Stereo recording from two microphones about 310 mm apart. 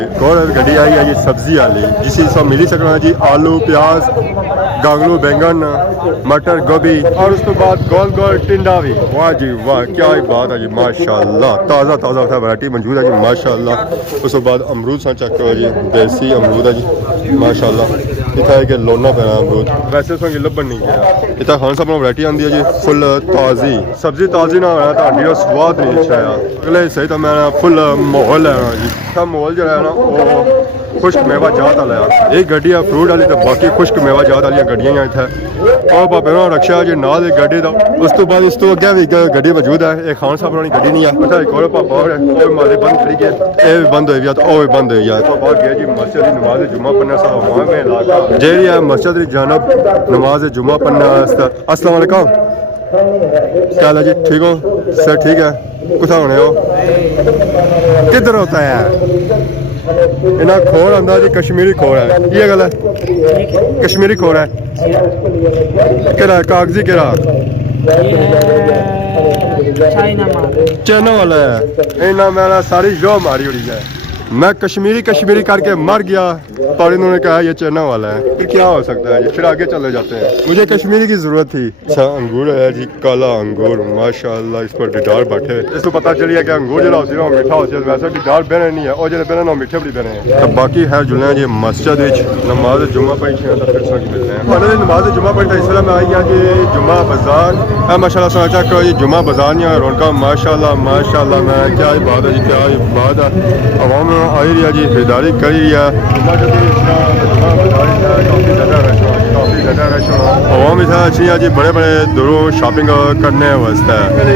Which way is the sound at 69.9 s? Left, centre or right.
Centre.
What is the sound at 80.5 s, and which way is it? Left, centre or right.
Speech, centre.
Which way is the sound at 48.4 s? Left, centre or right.
Centre.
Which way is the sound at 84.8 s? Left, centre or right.
Centre.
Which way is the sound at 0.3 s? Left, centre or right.
Centre.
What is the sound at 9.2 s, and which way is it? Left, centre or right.
A man's voice, centre.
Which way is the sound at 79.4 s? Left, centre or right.
Centre.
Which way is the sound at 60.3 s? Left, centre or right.
Centre.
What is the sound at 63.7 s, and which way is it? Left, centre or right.
Speech, centre.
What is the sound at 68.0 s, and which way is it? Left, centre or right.
Speech, centre.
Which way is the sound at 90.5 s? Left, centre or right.
Centre.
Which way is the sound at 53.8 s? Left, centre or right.
Centre.